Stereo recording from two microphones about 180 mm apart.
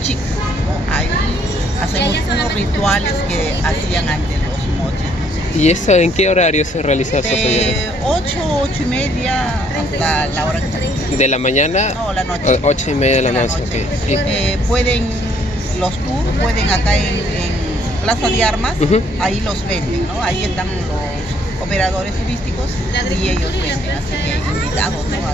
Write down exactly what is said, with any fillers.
chicos. Ahí hacemos unos rituales que hacían antes los moches. ¿Y eso en qué horario se realiza eso, señores? De ocho, ocho y media hasta la hora que... ¿De la mañana? No, la noche. ocho y media de la, de la noche. noche. Okay. Eh, pueden, los tours pueden acá en, en Plaza de Armas, uh-huh. ahí los venden, ¿no? Ahí están los operadores turísticos y ellos venden, así que invitamos, ¿no?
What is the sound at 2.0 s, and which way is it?
Speech, 70° left (ahead or behind).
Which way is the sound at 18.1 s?
5° left (ahead or behind).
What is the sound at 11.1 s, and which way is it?
Speech, 40° left (ahead or behind).